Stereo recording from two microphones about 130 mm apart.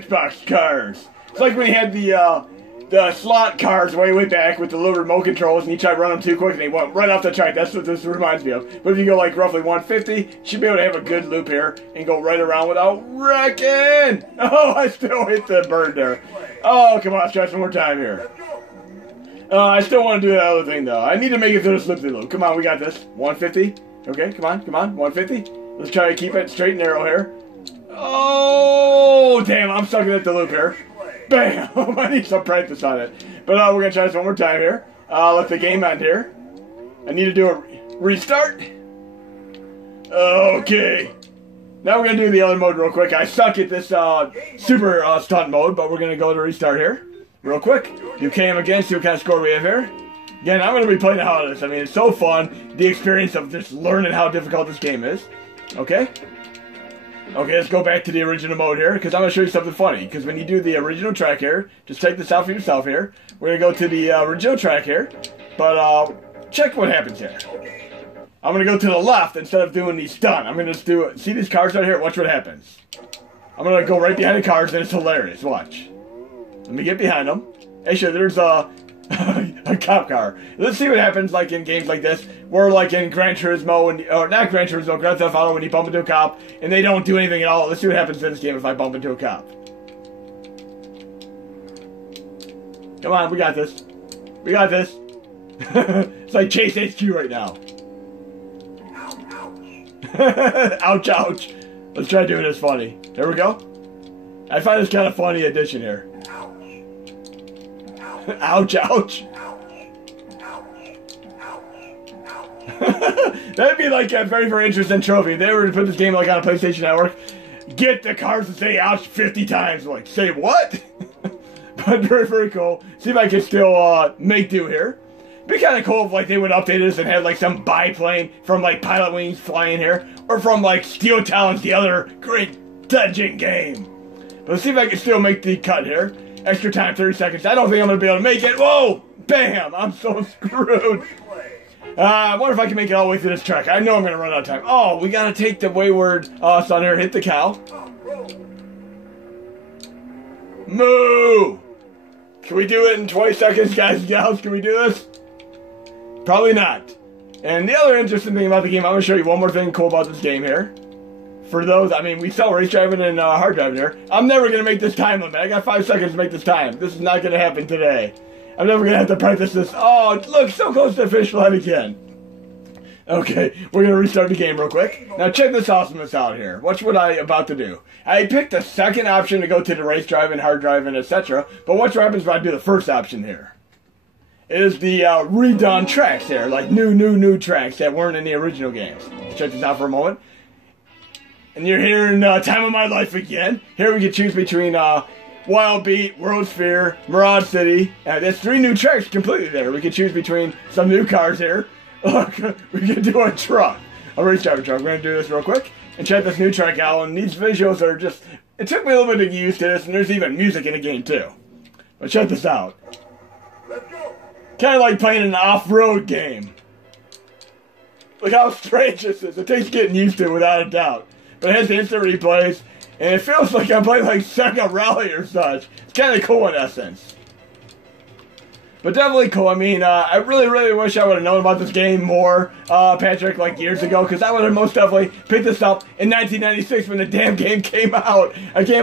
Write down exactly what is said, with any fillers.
Xbox cars. It's like when he had the uh, the slot cars way way back with the little remote controls, and he tried to run them too quick, and they went right off the track. That's what this reminds me of. But if you go like roughly one fifty, you should be able to have a good loop here and go right around without wrecking. Oh, I still hit the bird there. Oh, come on, let's try some more time here. Uh, I still want to do that other thing though. I need to make it through the slip-through loop. Come on, we got this. one fifty. Okay, come on, come on. one fifty. Let's try to keep it straight and narrow here. Oh, damn, I'm stuck at the loop here. Bam! I need some practice on it. But uh, we're going to try this one more time here. Uh, let the game end here. I need to do a re restart. Okay. Now we're going to do the other mode real quick. I suck at this uh, super uh, stunt mode, but we're going to go to restart here. Real quick. Do cam again, see what kind of score we have here. Again, I'm going to be playing the hell out of this. I mean, it's so fun. The experience of just learning how difficult this game is. Okay. Okay, let's go back to the original mode here, because I'm going to show you something funny. Because when you do the original track here, just take this out for yourself here. We're going to go to the uh, original track here. But uh, check what happens here. I'm going to go to the left instead of doing the stunt. I'm going to just do it. See these cars right here? Watch what happens. I'm going to go right behind the cars, and it's hilarious. Watch. Let me get behind them. Actually, there's a, a cop car. Let's see what happens like in games like this. Where like in Gran Turismo, and, or not Gran Turismo, Grand Theft Auto, when you bump into a cop, and they don't do anything at all. Let's see what happens in this game if I bump into a cop. Come on, we got this. We got this. It's like Chase H Q right now. Ouch, ouch. Let's try doing this funny. There we go. I find this kind of funny addition here. Ouch, ouch. That'd be like a very, very interesting trophy. If they were to put this game like on a PlayStation Network, get the cars to say ouch fifty times. Like, say what? But very, very cool. See if I can still uh, make do here. It'd be kind of cool if like they would update this and had like some biplane from like Pilot Wings flying here. Or from like Steel Talons, the other great dungeon game. But let's see if I can still make the cut here. Extra time, thirty seconds. I don't think I'm going to be able to make it. Whoa! Bam! I'm so screwed. Uh, I wonder if I can make it all the way through this track. I know I'm going to run out of time. Oh, we got to take the wayward uh, son here. Hit the cow. Moo! Can we do it in twenty seconds, guys and gals? Can we do this? Probably not. And the other interesting thing about the game, I'm going to show you one more thing cool about this game here. For those, I mean, we sell race driving and uh, hard driving here. I'm never going to make this time limit. I got five seconds to make this time. This is not going to happen today. I'm never going to have to practice this. Oh, look, so close to the finish line again. Okay, we're going to restart the game real quick. Now check this awesomeness out here. Watch what I'm about to do. I picked the second option to go to the race driving, hard driving, et cetera. But watch what happens when I do the first option here. It is the uh, redone tracks here. Like new, new, new tracks that weren't in the original games. Check this out for a moment. And you're hearing uh, Time of My Life again. Here we can choose between uh, Wild Beat, World Sphere, Mirage City. Uh, there's three new tracks completely there. We can choose between some new cars here. Look, we can do a truck. A race driver truck. We're going to do this real quick. And check this new track out. And these visuals are just... It took me a little bit to get used to this. And there's even music in the game too. But check this out. Kind of like playing an off-road game. Look how strange this is. It takes getting used to without a doubt. But it has the instant replays, and it feels like I'm playing like Sega Rally or such. It's kind of cool in essence. But definitely cool. I mean, uh, I really, really wish I would have known about this game more, uh, Patrick, like years ago, because I would have most definitely picked this up in nineteen ninety-six when the damn game came out. I can't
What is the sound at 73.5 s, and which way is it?
A man's voice, 50° right (ahead or behind).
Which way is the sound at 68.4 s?
45° right (ahead or behind).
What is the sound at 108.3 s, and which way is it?
Speech, 50° right (ahead or behind).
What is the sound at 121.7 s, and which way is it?
Speech, 55° right (ahead or behind).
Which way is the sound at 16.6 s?
40° right (ahead or behind).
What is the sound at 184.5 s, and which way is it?
Speech, 55° right (ahead or behind).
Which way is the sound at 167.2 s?
55° right (ahead or behind).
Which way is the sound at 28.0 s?
45° right (ahead or behind).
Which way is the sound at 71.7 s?
50° right (ahead or behind).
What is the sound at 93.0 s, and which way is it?
Speech, 55° right (ahead or behind).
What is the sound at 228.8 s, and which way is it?
A man's voice, 55° right (ahead or behind).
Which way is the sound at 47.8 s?
55° right (ahead or behind).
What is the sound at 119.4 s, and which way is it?
Speech, 55° right (ahead or behind).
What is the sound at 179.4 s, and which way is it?
A man's voice, 50° right (ahead or behind).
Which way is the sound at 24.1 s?
45° right (ahead or behind).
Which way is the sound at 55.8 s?
40° right (ahead or behind).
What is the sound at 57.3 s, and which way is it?
A man's voice, 50° right (ahead or behind).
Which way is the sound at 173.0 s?
50° right (ahead or behind).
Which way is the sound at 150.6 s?
60° right (ahead or behind).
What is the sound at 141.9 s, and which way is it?
Speech, 50° right (ahead or behind).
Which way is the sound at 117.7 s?
50° right (ahead or behind).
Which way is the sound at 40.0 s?
40° right (ahead or behind).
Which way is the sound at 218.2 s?
60° right (ahead or behind).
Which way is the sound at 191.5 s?
60° right (ahead or behind).